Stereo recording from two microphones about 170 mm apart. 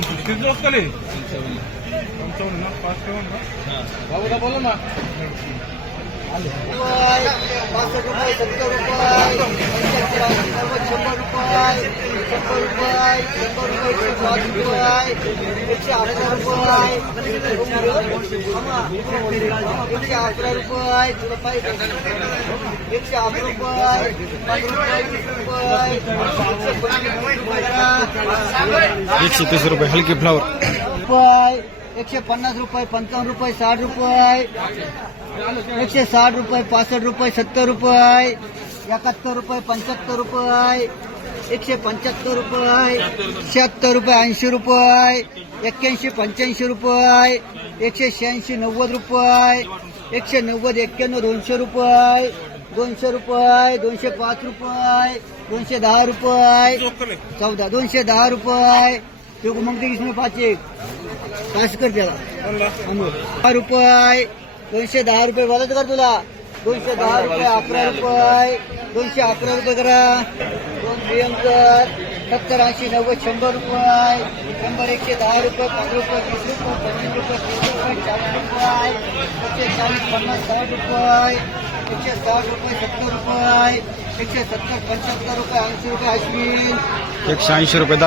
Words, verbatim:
किती दिवस झाले? पंचावन्न ना, पाच सेवन ना. बाबूला बोला ना. पासष्ट रुपये, सत्तर रुपये, शंभर रुपये, शंभर रुपये, शंभर रुपये, एकशे पाच रुपये, एकशे अकरा रुपये, एकशे अकरा रुपये, तुला पाहिजे एकशे अकरा रुपये, एकशे तीस रुपये हलके फ्लावर, एकशे पन्नास रुपये, पंचावन्न रुपये, साठ रुपये, एकशे साठ रुपये, पासष्ट रुपये, सत्तर रुपये, एकाहत्तर रुपये, पंच्याहत्तर रुपये, एकशे पंच्याहत्तर रुपये, शहात्तर रुपये, ऐंशी रुपये, एक्क्याऐंशी पंच्याऐंशी रुपये, एकशे शहाऐंशी नव्वद रुपये, एकशे नव्वद एक्क्याण्णव दोनशे रुपये, दोनशे रुपये, दोनशे पाच रुपये, दोनशे दहा रुपये, चौदा दोनशे दहा रुपये, तो मग ते इसमें पाच एक पाच कर त्याला दहा रुपये, दोनशे दहा रुपये बोलायचं कर तुला, दोनशे दहा रुपये, अकरा रुपये, दोनशे अकरा रुपये करा, दोन बियंकर, सत्तर ऐंशी नव्वद शंभर रुपये, शंभर एकशे दहा रुपये, पाच रुपये, वीस रुपये, पंचवीस रुपये, तीस रुपये, चाळीस रुपये, एकशे चाळीस, पन्नास, साठ रुपये, एकशे साठ रुपये, सत्तर रुपये, एकशे सत्तर, पंच्याहत्तर रुपये, ऐंशी रुपये, अश्विन एकशे ऐंशी रुपये.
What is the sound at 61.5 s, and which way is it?
Speech, 90° left.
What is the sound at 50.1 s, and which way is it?
Speech, 70° left (ahead or behind).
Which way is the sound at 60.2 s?
65° left (ahead or behind).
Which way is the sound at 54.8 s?
45° left (ahead or behind).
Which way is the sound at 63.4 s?
90° left.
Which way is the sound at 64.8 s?
60° left (ahead or behind).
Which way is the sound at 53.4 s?
40° left (ahead or behind).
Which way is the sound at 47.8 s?
65° left (ahead or behind).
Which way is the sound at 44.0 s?
65° left (ahead or behind).